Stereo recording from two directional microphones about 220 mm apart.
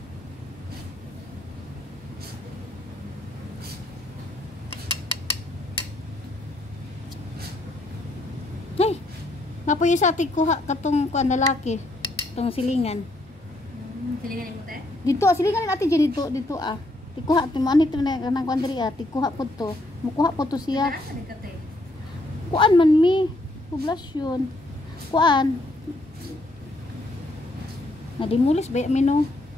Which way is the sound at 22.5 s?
20° left (ahead or behind).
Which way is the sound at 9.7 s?
35° left (ahead or behind).